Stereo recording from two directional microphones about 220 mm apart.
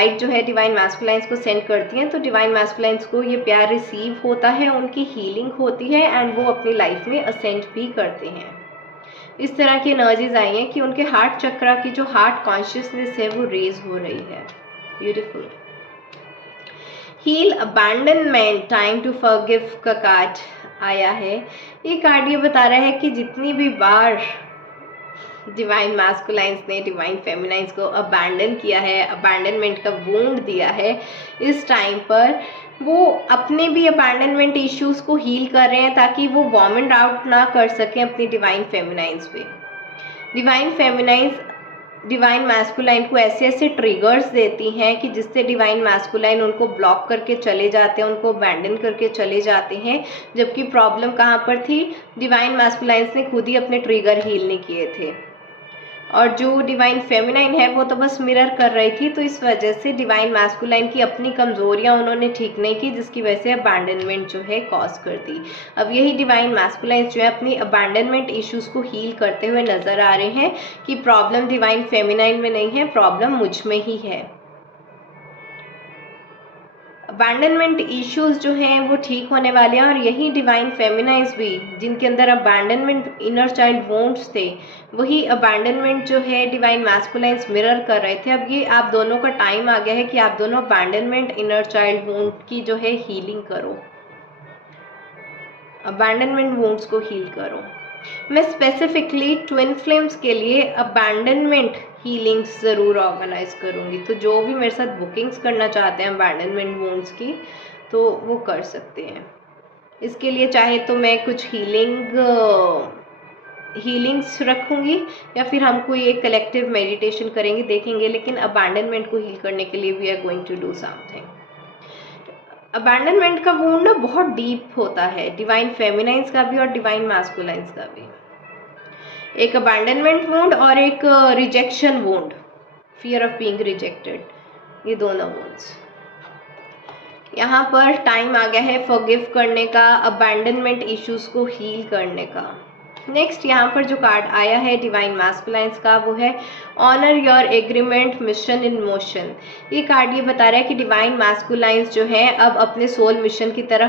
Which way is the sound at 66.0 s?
50° left (ahead or behind).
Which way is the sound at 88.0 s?
50° left (ahead or behind).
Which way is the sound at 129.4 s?
50° left (ahead or behind).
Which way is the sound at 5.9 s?
50° left (ahead or behind).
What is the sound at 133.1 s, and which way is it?
A woman's voice, 50° left (ahead or behind).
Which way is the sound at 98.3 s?
45° left (ahead or behind).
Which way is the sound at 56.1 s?
50° left (ahead or behind).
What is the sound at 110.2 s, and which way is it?
A woman's voice, 50° left (ahead or behind).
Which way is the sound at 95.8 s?
50° left (ahead or behind).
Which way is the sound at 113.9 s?
50° left (ahead or behind).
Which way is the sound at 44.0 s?
50° left (ahead or behind).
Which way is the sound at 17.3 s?
50° left (ahead or behind).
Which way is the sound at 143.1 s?
50° left (ahead or behind).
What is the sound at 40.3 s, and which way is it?
A woman's voice, 50° left (ahead or behind).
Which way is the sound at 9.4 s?
50° left (ahead or behind).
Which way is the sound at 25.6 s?
50° left (ahead or behind).